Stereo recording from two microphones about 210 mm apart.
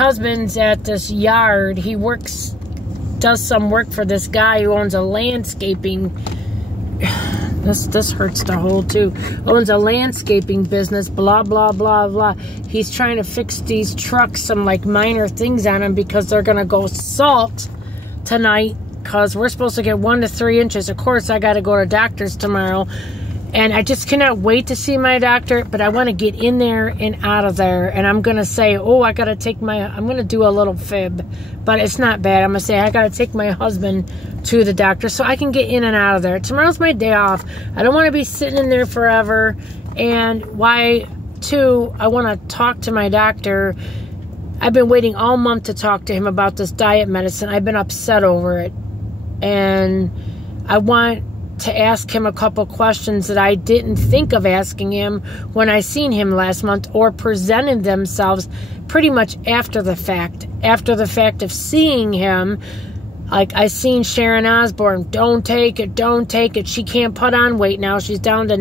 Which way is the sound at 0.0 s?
5° right (ahead or behind).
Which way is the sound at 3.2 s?
Centre (ahead or behind).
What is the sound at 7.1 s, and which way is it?
Speech, 15° left (ahead or behind).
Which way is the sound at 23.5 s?
Centre (ahead or behind).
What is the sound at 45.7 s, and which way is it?
Speech, 5° left (ahead or behind).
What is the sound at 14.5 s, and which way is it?
Speech, 30° left (ahead or behind).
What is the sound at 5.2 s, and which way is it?
Speech, centre (ahead or behind).